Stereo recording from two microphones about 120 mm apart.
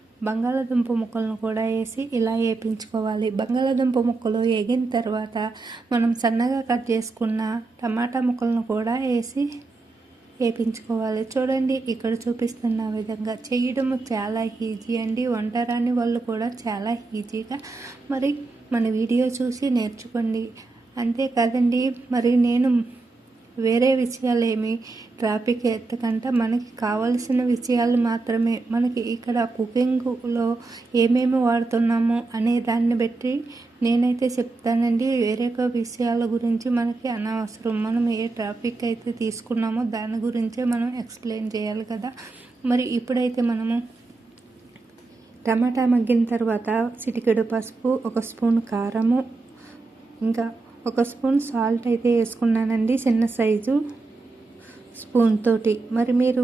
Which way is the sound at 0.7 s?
10° right (ahead or behind).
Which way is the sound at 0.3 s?
20° right (ahead or behind).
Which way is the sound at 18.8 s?
25° right (ahead or behind).